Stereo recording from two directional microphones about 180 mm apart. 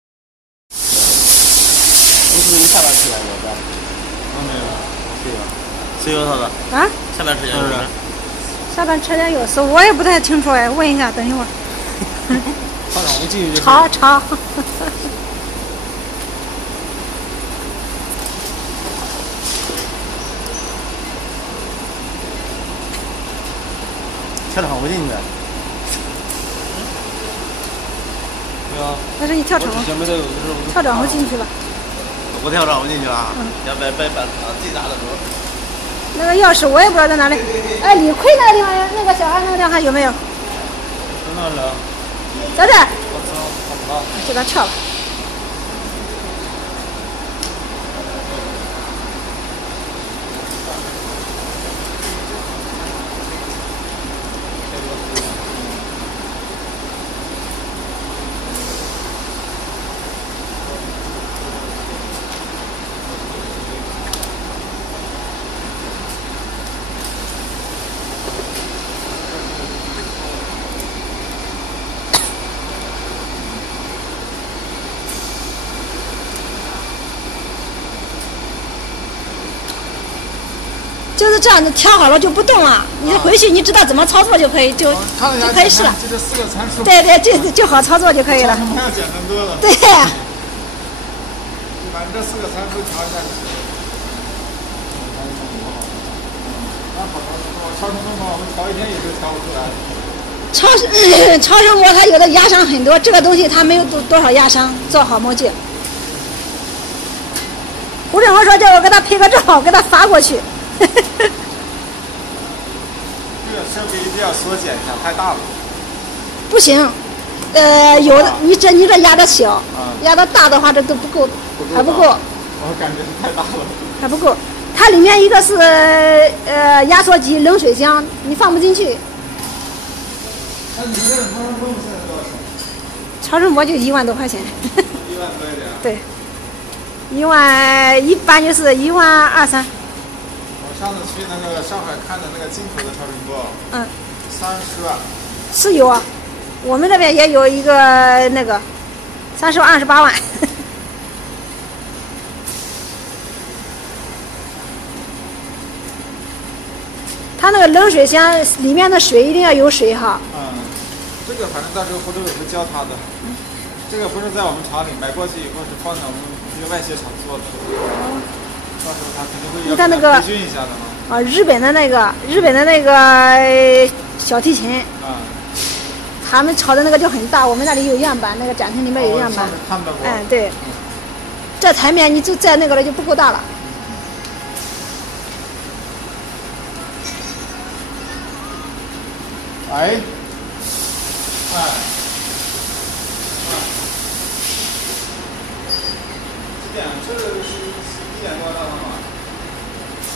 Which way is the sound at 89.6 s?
25° left (ahead or behind).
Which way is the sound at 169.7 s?
15° left (ahead or behind).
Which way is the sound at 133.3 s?
5° left (ahead or behind).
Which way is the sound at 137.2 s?
15° left (ahead or behind).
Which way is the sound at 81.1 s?
20° left (ahead or behind).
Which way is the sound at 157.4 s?
10° left (ahead or behind).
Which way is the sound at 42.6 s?
20° left (ahead or behind).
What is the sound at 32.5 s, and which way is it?
A woman's voice, 10° left (ahead or behind).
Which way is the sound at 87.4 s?
20° left (ahead or behind).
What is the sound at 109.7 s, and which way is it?
A woman's voice, 20° left (ahead or behind).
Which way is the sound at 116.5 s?
25° left (ahead or behind).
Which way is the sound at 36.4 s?
10° left (ahead or behind).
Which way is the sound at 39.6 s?
5° left (ahead or behind).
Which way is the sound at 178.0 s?
15° left (ahead or behind).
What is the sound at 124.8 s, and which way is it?
A woman's voice, 10° left (ahead or behind).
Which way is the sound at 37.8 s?
Centre (ahead or behind).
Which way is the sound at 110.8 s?
Centre (ahead or behind).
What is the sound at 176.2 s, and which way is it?
A woman's voice, 15° left (ahead or behind).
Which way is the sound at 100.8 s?
25° left (ahead or behind).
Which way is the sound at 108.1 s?
20° left (ahead or behind).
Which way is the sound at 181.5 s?
20° left (ahead or behind).